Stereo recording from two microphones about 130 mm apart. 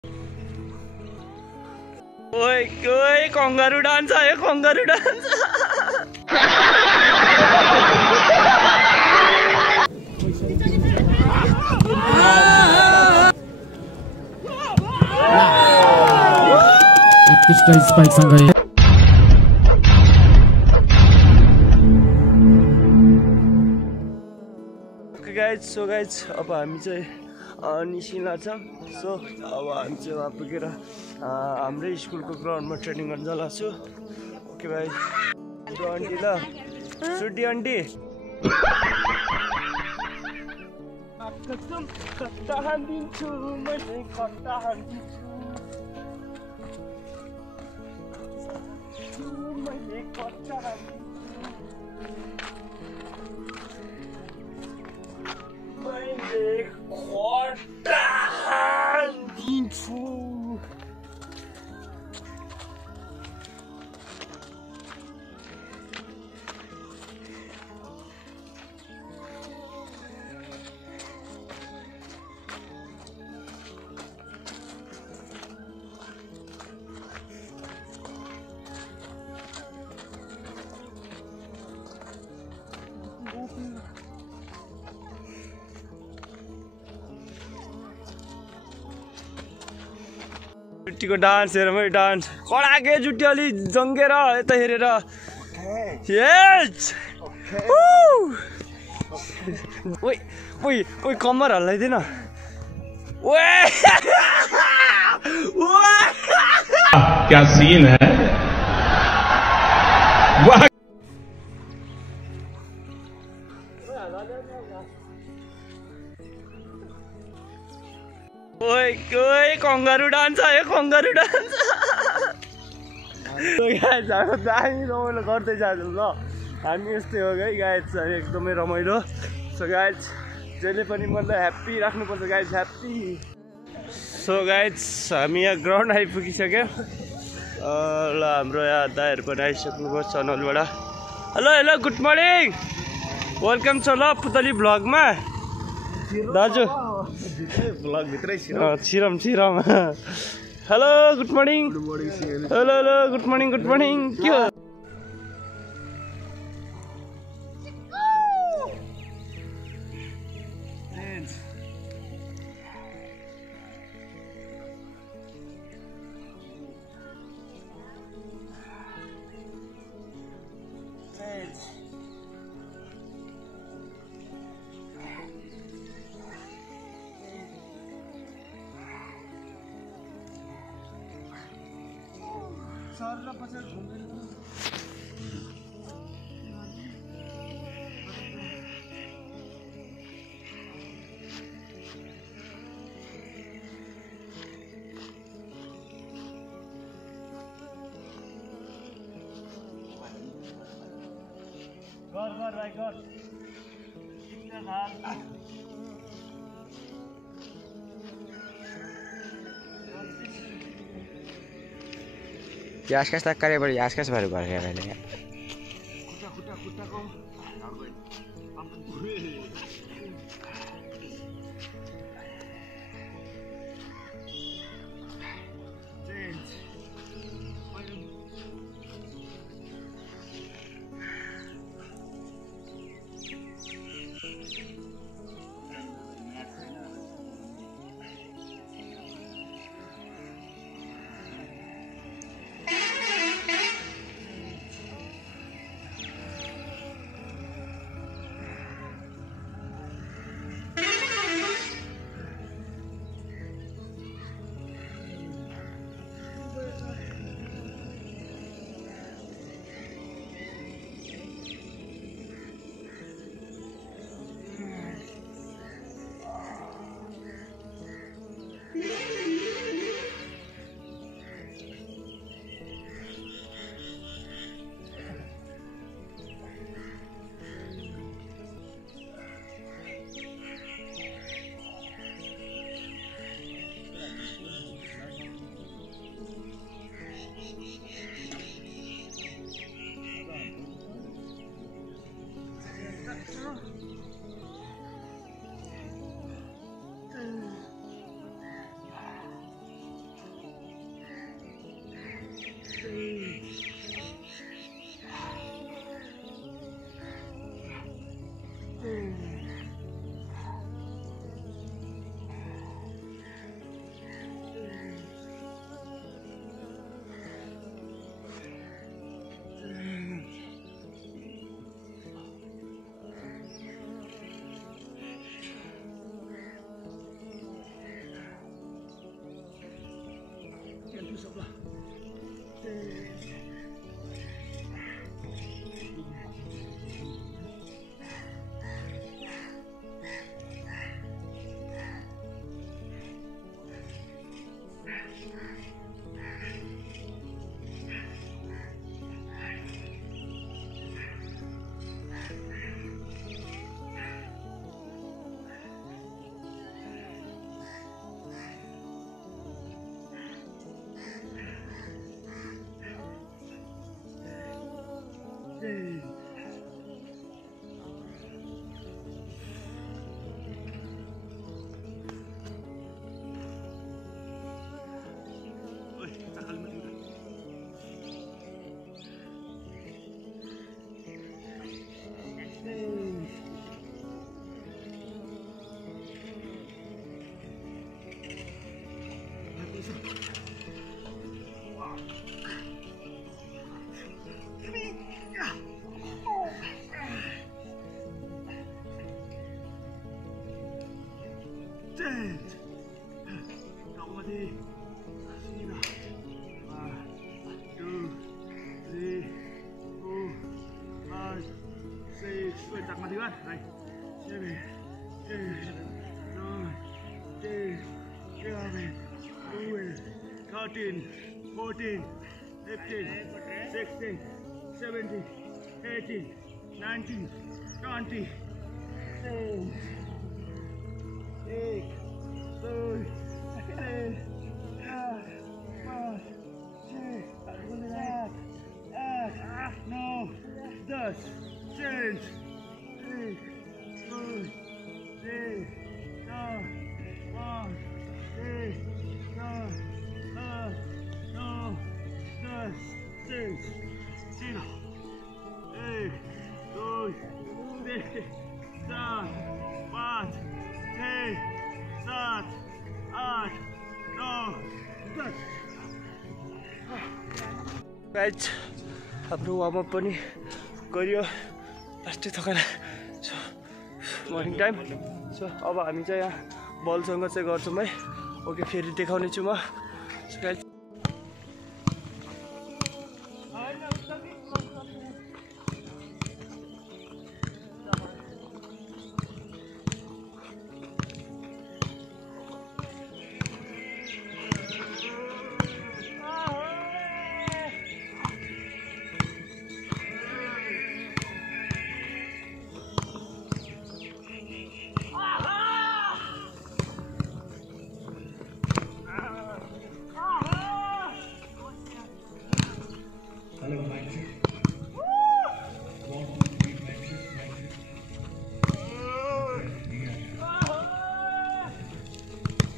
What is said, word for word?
ओए ओए kangaroo dance आया, कांगारू डांस। उत्कृष्ट स्पाइक सँगै गाइज। सो गाइज अब हामी चाहिँ निस्किन छ। सो अब हामी चाहिँ वहाँ पुगेर हाम्रै स्कुलको ग्राउन्डमा ट्रेनिङ गर्न जाला छु। ओके भाइ आन्टी ल सुटी आन्टी खट्टा हान्दिन्छु मैले खट्टा हान्दिन्छु मैले खट्टा हान्दिन्छु मैले खट्टा हान्दिन्छु। जुट्टीको डान्स हेर मै डान्स कडाके जुट्टी अलि जङ्गेर यता हेरेर यस ओइ ओइ ओइ कम्मर हल्लाइदिन ओए क्या सीन है वाह। ओए ओए कांगारू डांस आयो, कांगारू डांस। गाइस हाम्रो दामी रमाइलो गर्दै जान्छौँ ल हामी। यस्तै हो है गाइस, एकदमै रमाइलो। सो गाइस जहिले पनि मलाई ह्याप्पी राख्नुपर्छ गाइस, ह्याप्पी। सो गाइस हामी यहाँ ग्राउन्ड आइपुगिसक्यौँ ल। हाम्रो यहाँ दाइहरू पनि आइसक्नुभयो चनलबाट। Hello hello good morning, welcome छ ल पुतली भ्लगमा। दाजु भ्लग भित्रै छिरम छिरम। Hello good morning, hello hello good morning good morning. के हो God, God, my God. Keep your hand. Yash kas tak kare bari yash kas baru kar raha hai maine. Kuta kuta kuta ko. 住手了。对。对。喂，再喊你们听听。对。来，别说。哇！这边。 Dead. Nobody. Sina. One, two, three, four, five, six. Xuôi chặt mà thứ ăn. Này. Seven, eight, nine, ten, eleven, twelve, thirteen, fourteen, fifteen, sixteen, seventeen, eighteen, nineteen, twenty. Ten. Eight, seven, eight, nine, five, six, seven, eight, nine, ten, change, eight, seven, eight, nine, one, eight, nine, eight, nine, ten, change, zero, eight, two, three, seven, five. Hey, सात, आठ, नौ, दस। Guys हाम्रो warm up पनि गरियो लास्टै थकाएर morning time so अब हामी चाहिँ यहाँ बलसँग चाहिँ गर्छौँ है ओके फेरि देखाउने छु म गाइज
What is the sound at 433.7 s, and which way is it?
Music, centre (ahead or behind).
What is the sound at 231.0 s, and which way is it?
Music, 15° left (ahead or behind).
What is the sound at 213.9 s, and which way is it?
Speech, centre (ahead or behind).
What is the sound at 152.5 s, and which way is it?
A man's voice, 5° left (ahead or behind).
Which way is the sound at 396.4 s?
5° right (ahead or behind).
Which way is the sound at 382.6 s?
Centre (ahead or behind).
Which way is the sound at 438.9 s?
Centre (ahead or behind).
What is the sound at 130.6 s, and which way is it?
Speech, 30° right (ahead or behind).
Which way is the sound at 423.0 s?
20° right (ahead or behind).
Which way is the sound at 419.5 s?
15° right (ahead or behind).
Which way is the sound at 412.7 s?
5° right (ahead or behind).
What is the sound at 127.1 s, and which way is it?
Speech, 25° right (ahead or behind).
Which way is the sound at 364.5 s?
Centre (ahead or behind).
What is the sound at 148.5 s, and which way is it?
A man's voice, 15° left (ahead or behind).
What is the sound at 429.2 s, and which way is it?
Speech, 5° left (ahead or behind).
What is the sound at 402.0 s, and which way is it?
Music, centre (ahead or behind).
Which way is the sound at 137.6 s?
Centre (ahead or behind).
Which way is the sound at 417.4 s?
Centre (ahead or behind).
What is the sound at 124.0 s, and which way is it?
Speech, 20° right (ahead or behind).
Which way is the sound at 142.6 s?
10° right (ahead or behind).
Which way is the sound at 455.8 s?
Centre (ahead or behind).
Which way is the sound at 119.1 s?
Centre (ahead or behind).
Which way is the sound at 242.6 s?
55° right (ahead or behind).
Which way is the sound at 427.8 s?
5° right (ahead or behind).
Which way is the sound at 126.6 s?
35° right (ahead or behind).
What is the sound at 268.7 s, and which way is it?
Music, 90° left.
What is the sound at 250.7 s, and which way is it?
Music, 10° right (ahead or behind).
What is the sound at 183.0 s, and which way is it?
Speech, 5° left (ahead or behind).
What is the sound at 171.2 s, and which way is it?
Music, 15° left (ahead or behind).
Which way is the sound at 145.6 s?
20° right (ahead or behind).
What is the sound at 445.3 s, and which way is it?
Speech, centre (ahead or behind).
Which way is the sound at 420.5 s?
5° right (ahead or behind).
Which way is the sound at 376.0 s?
Centre (ahead or behind).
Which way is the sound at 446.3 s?
Centre (ahead or behind).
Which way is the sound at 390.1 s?
30° left (ahead or behind).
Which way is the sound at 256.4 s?
Centre (ahead or behind).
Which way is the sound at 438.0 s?
5° left (ahead or behind).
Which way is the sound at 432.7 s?
Centre (ahead or behind).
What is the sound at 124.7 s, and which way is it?
Speech, 20° right (ahead or behind).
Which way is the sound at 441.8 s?
Centre (ahead or behind).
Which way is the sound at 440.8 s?
Centre (ahead or behind).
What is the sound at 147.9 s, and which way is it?
Speech, 10° right (ahead or behind).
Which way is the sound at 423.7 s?
5° right (ahead or behind).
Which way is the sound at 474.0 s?
5° left (ahead or behind).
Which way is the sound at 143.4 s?
Centre (ahead or behind).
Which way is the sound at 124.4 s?
5° right (ahead or behind).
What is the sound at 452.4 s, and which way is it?
Music, centre (ahead or behind).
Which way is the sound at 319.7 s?
5° left (ahead or behind).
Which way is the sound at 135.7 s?
15° right (ahead or behind).